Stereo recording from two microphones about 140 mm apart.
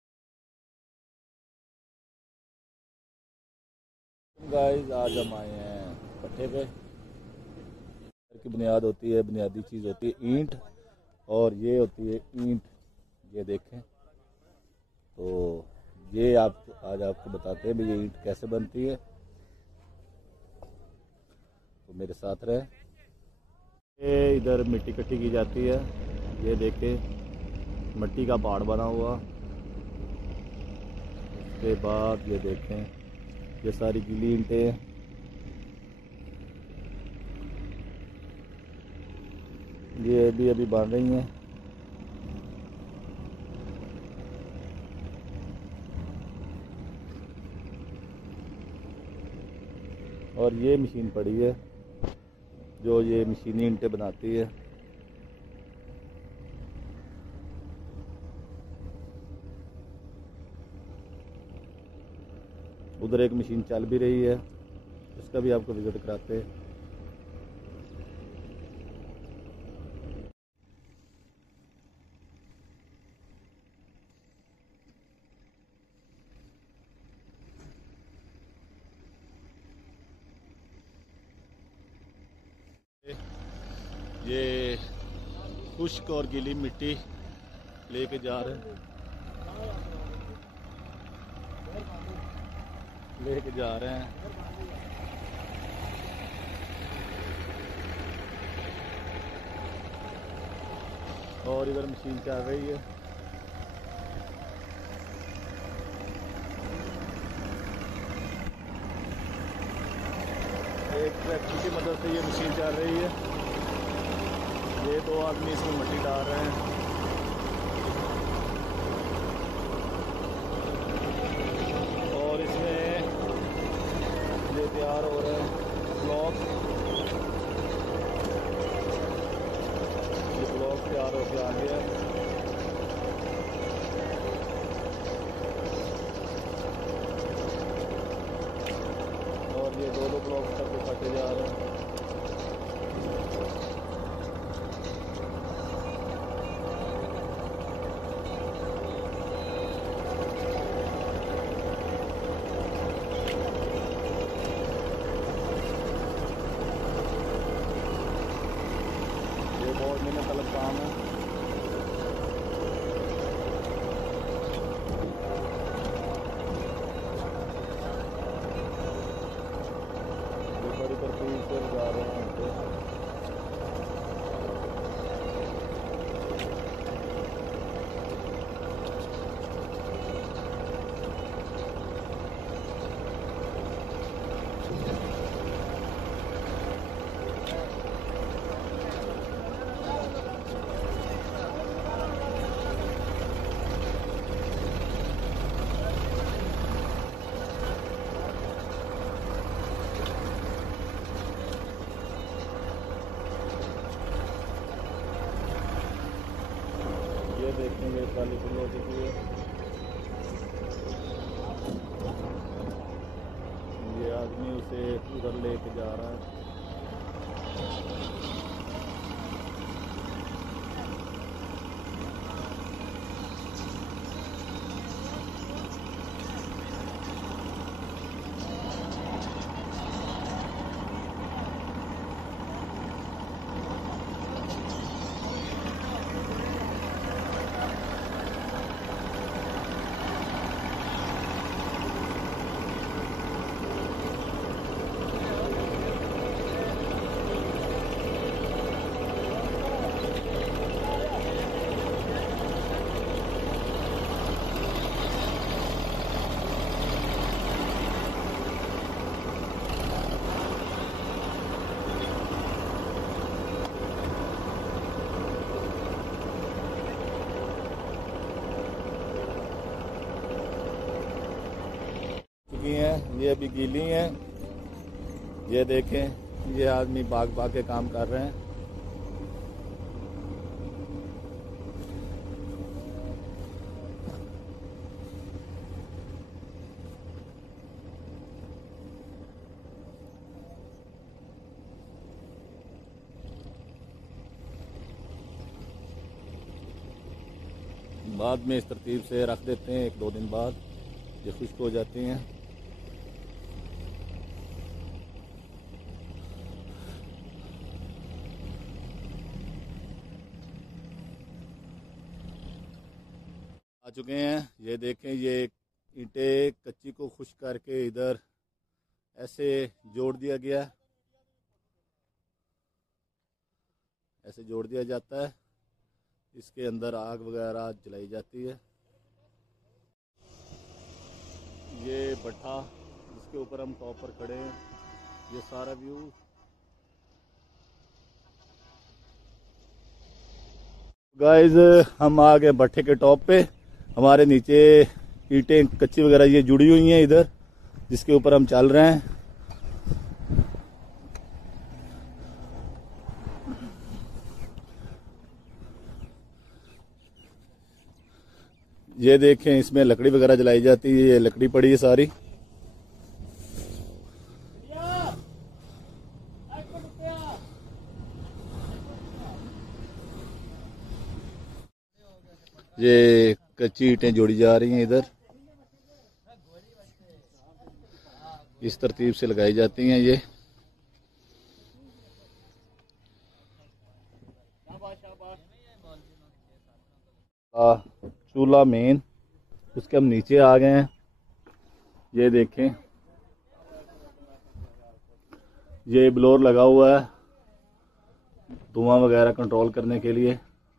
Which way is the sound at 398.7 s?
Centre (ahead or behind).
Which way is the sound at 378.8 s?
Centre (ahead or behind).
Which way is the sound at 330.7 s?
55° right (ahead or behind).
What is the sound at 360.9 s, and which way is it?
Speech, 25° left (ahead or behind).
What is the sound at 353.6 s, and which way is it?
Vehicle, centre (ahead or behind).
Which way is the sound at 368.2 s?
Centre (ahead or behind).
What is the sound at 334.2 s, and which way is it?
Music, 50° left (ahead or behind).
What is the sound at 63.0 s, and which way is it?
Speech, centre (ahead or behind).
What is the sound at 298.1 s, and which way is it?
Speech, centre (ahead or behind).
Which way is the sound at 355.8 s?
Centre (ahead or behind).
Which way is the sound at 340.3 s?
60° right (ahead or behind).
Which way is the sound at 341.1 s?
Centre (ahead or behind).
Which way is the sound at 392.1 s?
15° right (ahead or behind).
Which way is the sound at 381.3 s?
Centre (ahead or behind).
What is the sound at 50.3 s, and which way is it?
Speech, 15° right (ahead or behind).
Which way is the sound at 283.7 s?
Centre (ahead or behind).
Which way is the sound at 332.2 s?
5° right (ahead or behind).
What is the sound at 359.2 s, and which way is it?
Speech, 5° left (ahead or behind).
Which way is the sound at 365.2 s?
Centre (ahead or behind).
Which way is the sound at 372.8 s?
5° right (ahead or behind).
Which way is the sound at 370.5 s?
Centre (ahead or behind).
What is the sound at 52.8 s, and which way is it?
Speech, centre (ahead or behind).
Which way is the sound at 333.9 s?
25° left (ahead or behind).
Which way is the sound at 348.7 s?
20° left (ahead or behind).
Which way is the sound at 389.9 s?
5° right (ahead or behind).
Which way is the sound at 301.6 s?
20° left (ahead or behind).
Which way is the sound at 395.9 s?
10° right (ahead or behind).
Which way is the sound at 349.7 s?
Centre (ahead or behind).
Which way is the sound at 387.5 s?
Centre (ahead or behind).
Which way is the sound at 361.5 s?
Centre (ahead or behind).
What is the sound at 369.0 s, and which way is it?
Vehicle, centre (ahead or behind).